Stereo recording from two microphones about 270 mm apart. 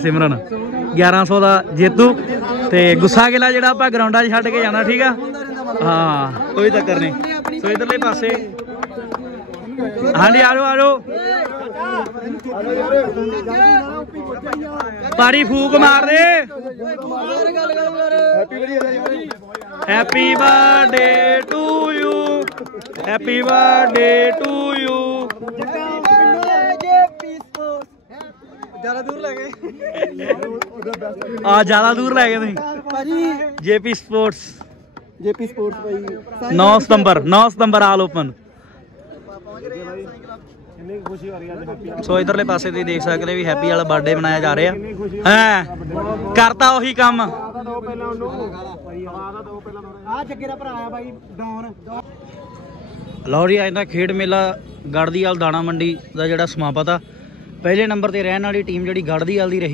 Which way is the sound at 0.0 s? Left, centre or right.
Centre.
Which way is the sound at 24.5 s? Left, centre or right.
Centre.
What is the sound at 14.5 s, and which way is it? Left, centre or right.
A man's voice, centre.